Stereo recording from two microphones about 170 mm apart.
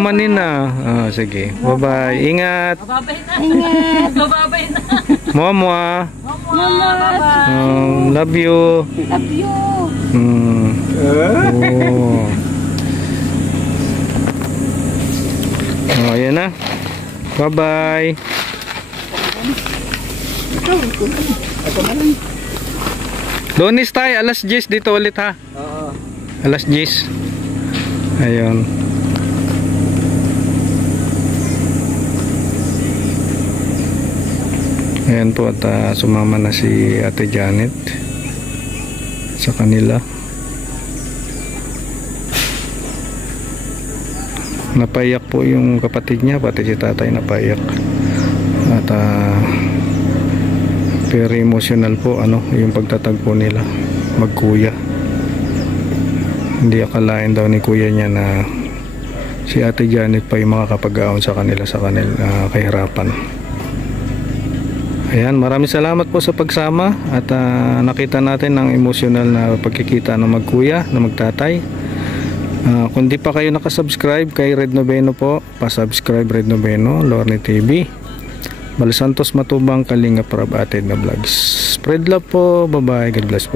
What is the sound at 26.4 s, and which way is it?
Speech, 5° right (ahead or behind).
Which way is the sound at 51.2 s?
Centre (ahead or behind).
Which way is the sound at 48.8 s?
Centre (ahead or behind).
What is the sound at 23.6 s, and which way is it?
Speech, 10° right (ahead or behind).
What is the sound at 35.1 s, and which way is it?
Speech, centre (ahead or behind).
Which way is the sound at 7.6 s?
5° right (ahead or behind).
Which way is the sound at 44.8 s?
Centre (ahead or behind).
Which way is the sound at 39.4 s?
5° right (ahead or behind).